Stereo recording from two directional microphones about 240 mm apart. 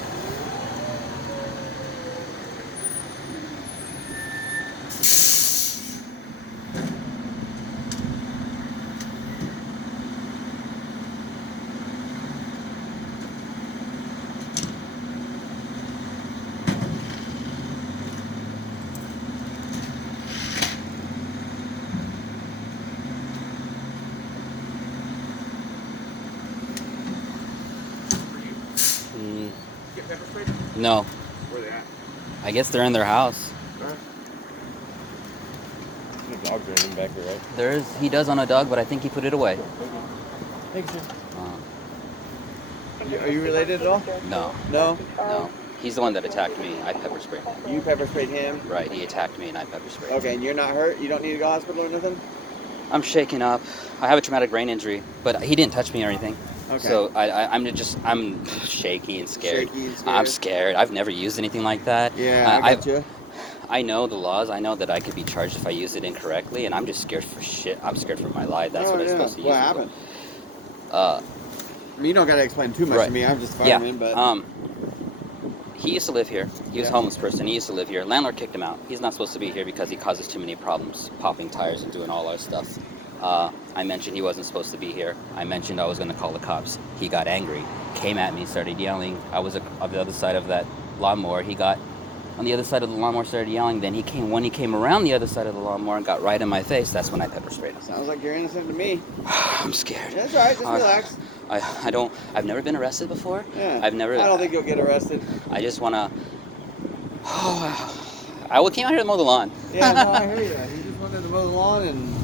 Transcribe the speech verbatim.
Pepper sprayed? No. Where are they at? I guess they're in their house. Huh? There's dogs are in the back there, right? There is. He does on a dog, but I think he put it away. Thanks, sir. Uh, are you related at all? No. No? No. He's the one that attacked me. I pepper sprayed him. You pepper sprayed him? Right. He attacked me and I pepper sprayed him. Okay, and you're not hurt? You don't need to go to the hospital or nothing? I'm shaken up. I have a traumatic brain injury, but he didn't touch me or anything. Okay. So I, I, I'm just, I'm shaky and scared. Shaky and scared. I'm scared. I've never used anything like that. Yeah, uh, I gotcha. I know the laws. I know that I could be charged if I use it incorrectly, and I'm just scared for shit. I'm scared for my life. That's oh, what yeah. I'm supposed to use. What happened? Uh, I mean, you don't got to explain too much right. to me. I'm just fireman, yeah. but... Um, he used to live here. He was yeah. a homeless person. He used to live here. Landlord kicked him out. He's not supposed to be here because he causes too many problems, popping tires and doing all our stuff. Uh, I mentioned he wasn't supposed to be here. I mentioned I was going to call the cops. He got angry, came at me, started yelling. I was on the other side of that lawnmower. He got on the other side of the lawnmower, started yelling. Then he came, when he came around the other side of the lawnmower and got right in my face, that's when I pepper sprayed him. Sounds like you're innocent to me. I'm scared. That's all right, just uh, relax. I, I don't, I've never been arrested before. Yeah, I've never. I don't think you'll get arrested. I just want to, oh, I came out here to mow the lawn. Yeah, no, I hear you. You just wanted to mow the lawn and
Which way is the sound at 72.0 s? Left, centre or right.
Left.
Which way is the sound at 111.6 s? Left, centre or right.
Left.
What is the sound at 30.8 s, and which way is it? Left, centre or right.
Speech, centre.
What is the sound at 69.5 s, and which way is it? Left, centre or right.
Speech, left.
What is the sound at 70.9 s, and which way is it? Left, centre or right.
Speech, centre.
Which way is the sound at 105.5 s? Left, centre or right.
Centre.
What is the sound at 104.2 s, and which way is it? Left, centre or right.
Speech, left.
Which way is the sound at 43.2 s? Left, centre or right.
Left.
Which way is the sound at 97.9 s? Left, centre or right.
Left.